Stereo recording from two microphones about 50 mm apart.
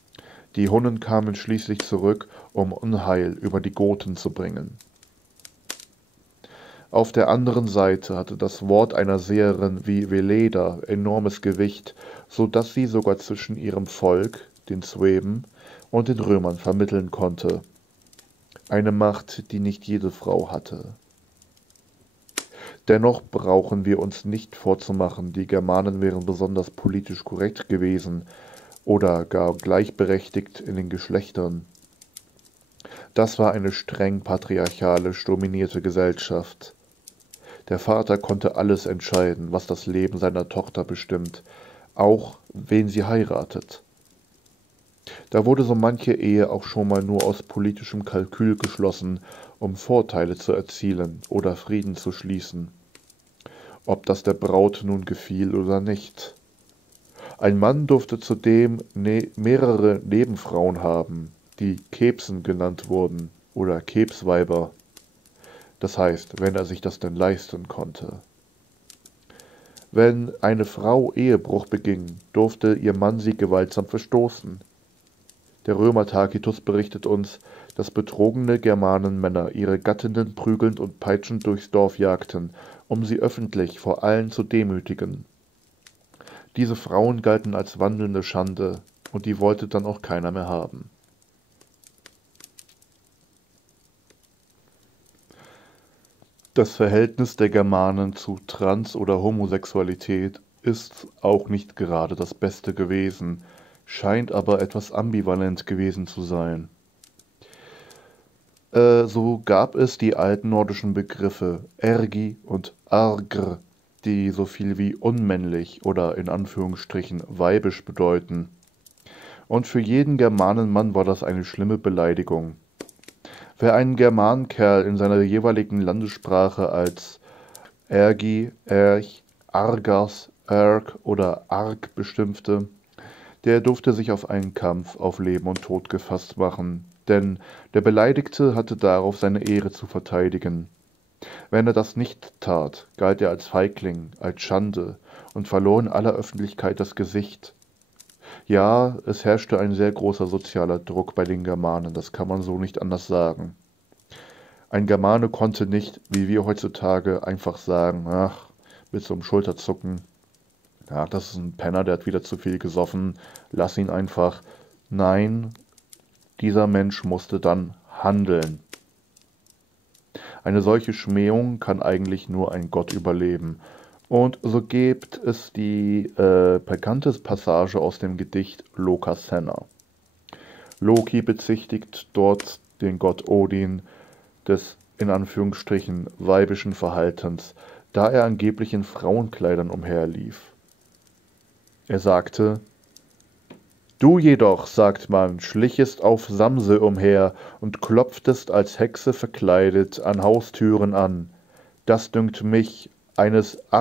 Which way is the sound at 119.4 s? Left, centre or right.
Centre.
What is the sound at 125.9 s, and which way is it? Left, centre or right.
Speech, centre.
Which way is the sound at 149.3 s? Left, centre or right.
Centre.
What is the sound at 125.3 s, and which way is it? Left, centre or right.
Speech, centre.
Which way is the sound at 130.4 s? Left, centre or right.
Centre.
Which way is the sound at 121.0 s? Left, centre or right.
Right.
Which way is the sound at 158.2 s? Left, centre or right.
Centre.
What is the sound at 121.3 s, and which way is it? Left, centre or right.
Speech, centre.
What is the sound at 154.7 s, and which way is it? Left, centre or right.
Speech, centre.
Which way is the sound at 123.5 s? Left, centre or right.
Centre.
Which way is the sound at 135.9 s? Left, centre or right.
Centre.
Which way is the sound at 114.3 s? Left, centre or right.
Centre.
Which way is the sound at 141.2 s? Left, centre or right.
Centre.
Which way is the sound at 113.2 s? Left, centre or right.
Centre.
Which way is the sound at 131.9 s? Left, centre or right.
Centre.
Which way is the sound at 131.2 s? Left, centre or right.
Centre.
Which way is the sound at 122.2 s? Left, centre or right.
Centre.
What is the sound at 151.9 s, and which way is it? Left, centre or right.
Speech, centre.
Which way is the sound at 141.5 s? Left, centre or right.
Centre.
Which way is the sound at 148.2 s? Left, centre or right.
Right.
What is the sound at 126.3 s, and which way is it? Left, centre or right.
Speech, centre.